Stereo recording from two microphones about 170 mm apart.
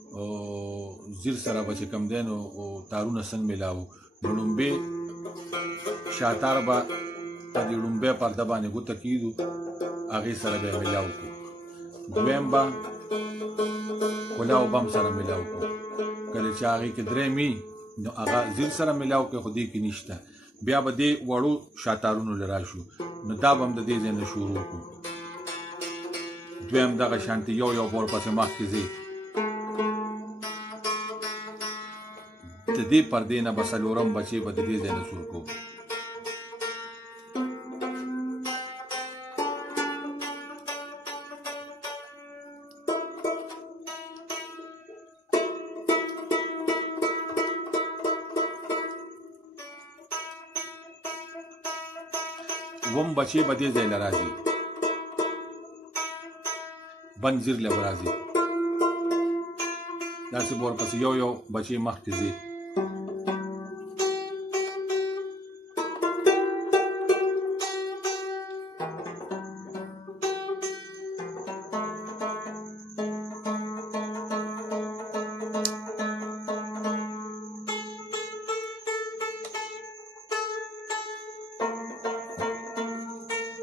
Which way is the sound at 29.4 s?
20° left (ahead or behind).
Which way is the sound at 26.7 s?
5° right (ahead or behind).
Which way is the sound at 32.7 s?
5° right (ahead or behind).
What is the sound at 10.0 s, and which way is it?
Music, 5° right (ahead or behind).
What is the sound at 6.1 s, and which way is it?
Speech, 5° right (ahead or behind).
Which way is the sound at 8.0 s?
5° right (ahead or behind).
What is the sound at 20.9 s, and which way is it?
A man's voice, 5° right (ahead or behind).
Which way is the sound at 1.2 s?
5° right (ahead or behind).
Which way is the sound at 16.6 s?
5° right (ahead or behind).